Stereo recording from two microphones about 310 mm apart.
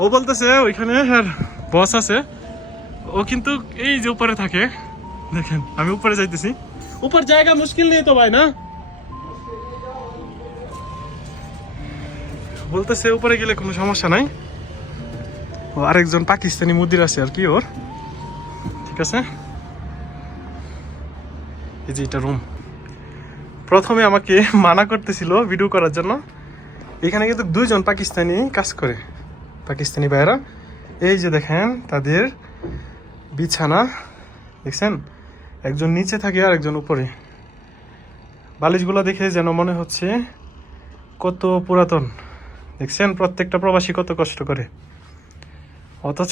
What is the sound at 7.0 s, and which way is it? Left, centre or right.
Speech, centre.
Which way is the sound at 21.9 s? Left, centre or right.
Centre.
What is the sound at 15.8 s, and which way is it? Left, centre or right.
Speech, centre.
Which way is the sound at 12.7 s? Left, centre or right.
Centre.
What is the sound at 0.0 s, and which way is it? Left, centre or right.
Speech, centre.